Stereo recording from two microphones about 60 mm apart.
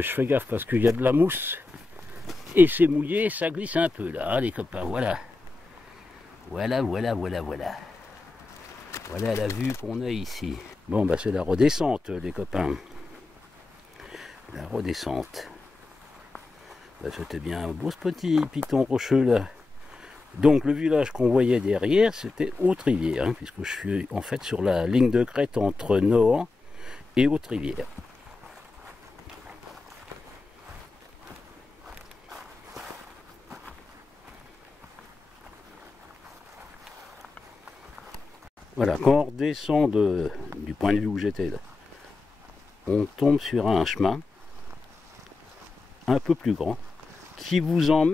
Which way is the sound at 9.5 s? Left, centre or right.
Left.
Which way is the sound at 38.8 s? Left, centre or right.
Centre.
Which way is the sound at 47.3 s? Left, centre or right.
Centre.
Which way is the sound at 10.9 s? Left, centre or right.
Right.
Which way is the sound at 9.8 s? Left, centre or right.
Centre.